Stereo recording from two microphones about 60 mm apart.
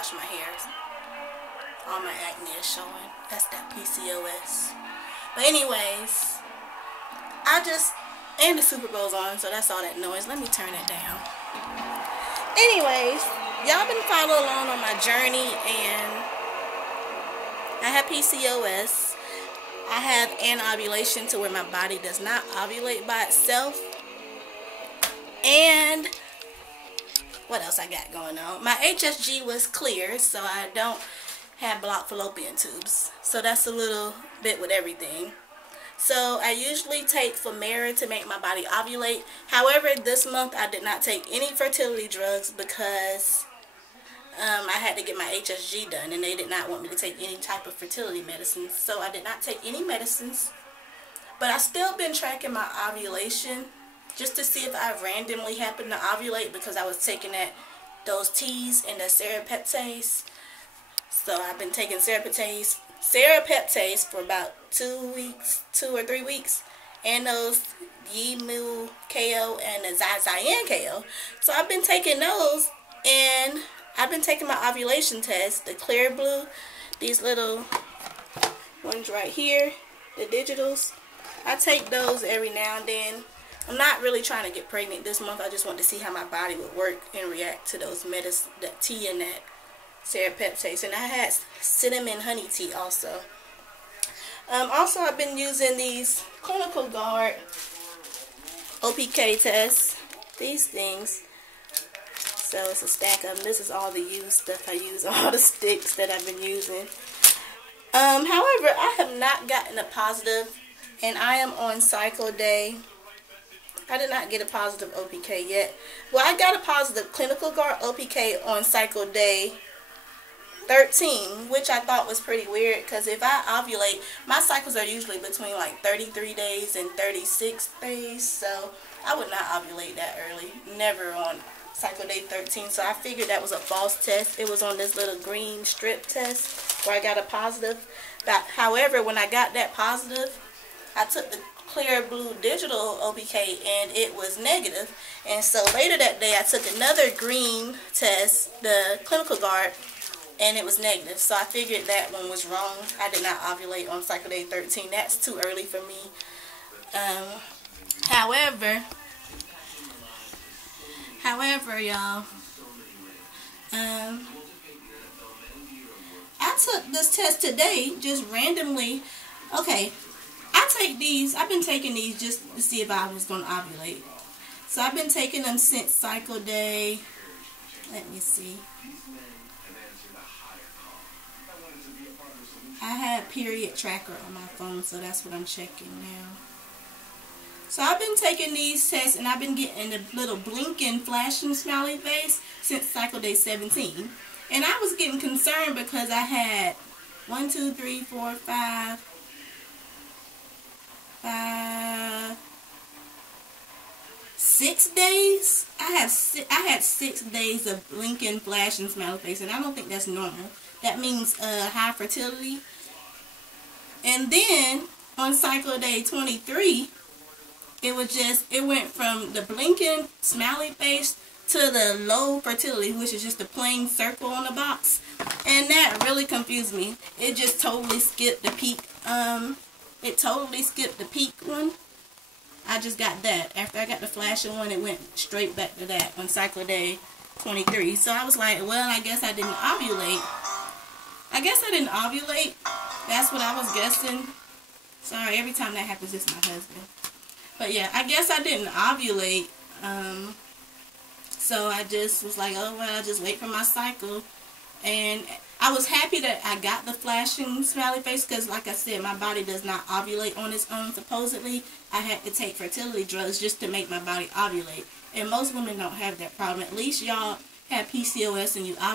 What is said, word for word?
wash my hair. All my acne is showing. That's that P C O S. But anyways, I just, and the Super Bowl's on, so that's all that noise. Let me turn it down. Anyways, y'all been following along on my journey, and I have P C O S. I have anovulation, to where my body does not ovulate by itself. And what else I got going on? My H S G was clear, so I don't have blocked fallopian tubes. So that's a little bit with everything. So I usually take Femara to make my body ovulate. However, this month I did not take any fertility drugs because um, I had to get my H S G done, and they did not want me to take any type of fertility medicines. So I did not take any medicines. But I still been tracking my ovulation, just to see if I randomly happen to ovulate, because I was taking that those teas and the serapeptase. So I've been taking serapeptase, serapeptase for about two weeks, two or three weeks, and those Yimu K O and the Zazayan K O. So I've been taking those, and I've been taking my ovulation test, the clear blue, these little ones right here, the digitals. I take those every now and then. I'm not really trying to get pregnant this month. I just want to see how my body would work and react to those medicine, that tea and that serapeptase. And I had cinnamon honey tea also. Um, also, I've been using these Clinical Guard O P K tests. These things. So it's a stack of them. This is all the used stuff I use. All the sticks that I've been using. Um, however, I have not gotten a positive. And I am on cycle day. I did not get a positive O P K yet. Well, I got a positive Clinical Guard O P K on cycle day thirteen, which I thought was pretty weird, because if I ovulate, my cycles are usually between like thirty-three days and thirty-six days, so I would not ovulate that early, never on cycle day thirteen. So I figured that was a false test. It was on this little green strip test where I got a positive. But however, when I got that positive, I took the Clear Blue Digital O P K and it was negative. And so later that day I took another green test, the Clinical Guard, and it was negative. So I figured that one was wrong. I did not ovulate on cycle day thirteen. That's too early for me. Um, however, however, y'all, um, I took this test today just randomly. Okay. I take these, I've been taking these just to see if I was going to ovulate. So I've been taking them since cycle day, let me see. I had period tracker on my phone, so that's what I'm checking now. So I've been taking these tests, and I've been getting a little blinking, flashing smiley face since cycle day seventeen. And I was getting concerned because I had one, two, three, four, five, five, six days. I have si I had six days of blinking, flashing smiley face, and I don't think that's normal. That means uh, high fertility. And then on cycle day twenty-three, it was just, it went from the blinking smiley face to the low fertility, which is just a plain circle on the box. And that really confused me. It just totally skipped the peak. Um, it totally skipped the peak one. I just got that. After I got the flashing one, it went straight back to that on cycle day twenty-three. So I was like, well, I guess I didn't ovulate. I guess I didn't ovulate. That's what I was guessing. Sorry, every time that happens, it's my husband. But yeah, I guess I didn't ovulate. Um, so I just was like, oh, well, I'll just wait for my cycle. And I was happy that I got the flashing smiley face because, like I said, my body does not ovulate on its own, supposedly. I had to take fertility drugs just to make my body ovulate. And most women don't have that problem. At least y'all have P C O S and you ovulate.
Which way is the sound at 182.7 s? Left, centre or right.
Centre.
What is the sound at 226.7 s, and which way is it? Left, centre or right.
A woman's voice, centre.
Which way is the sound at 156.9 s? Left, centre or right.
Centre.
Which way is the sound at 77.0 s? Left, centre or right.
Centre.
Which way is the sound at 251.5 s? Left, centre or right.
Centre.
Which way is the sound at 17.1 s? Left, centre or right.
Left.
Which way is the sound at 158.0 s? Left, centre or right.
Centre.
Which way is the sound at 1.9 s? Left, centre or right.
Centre.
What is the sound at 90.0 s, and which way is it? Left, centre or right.
A woman's voice, centre.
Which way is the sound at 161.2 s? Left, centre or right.
Centre.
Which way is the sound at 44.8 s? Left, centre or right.
Centre.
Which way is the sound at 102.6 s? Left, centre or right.
Left.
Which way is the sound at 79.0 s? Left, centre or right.
Left.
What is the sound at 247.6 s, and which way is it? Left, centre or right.
A woman's voice, centre.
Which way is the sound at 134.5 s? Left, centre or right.
Centre.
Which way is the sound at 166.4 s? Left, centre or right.
Centre.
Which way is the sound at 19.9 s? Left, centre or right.
Centre.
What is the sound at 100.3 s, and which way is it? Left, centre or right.
Speech, left.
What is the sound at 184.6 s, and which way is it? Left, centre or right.
A woman's voice, centre.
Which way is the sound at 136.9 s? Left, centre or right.
Centre.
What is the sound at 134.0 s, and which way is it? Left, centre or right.
Speech, centre.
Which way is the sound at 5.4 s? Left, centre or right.
Centre.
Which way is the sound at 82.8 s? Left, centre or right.
Centre.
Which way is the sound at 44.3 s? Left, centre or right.
Centre.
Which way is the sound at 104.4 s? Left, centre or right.
Left.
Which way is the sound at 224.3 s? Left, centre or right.
Centre.